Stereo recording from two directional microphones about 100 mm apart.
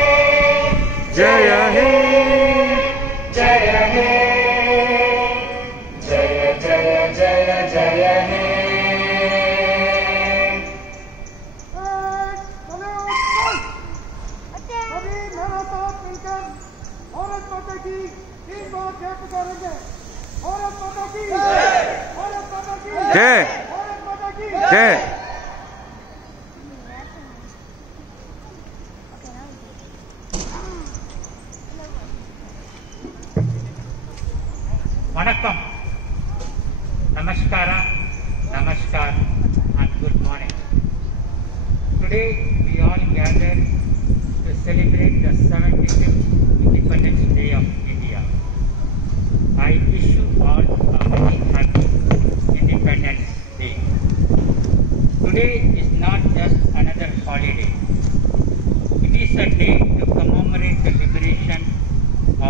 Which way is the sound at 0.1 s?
20° right (ahead or behind).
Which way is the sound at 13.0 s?
25° right (ahead or behind).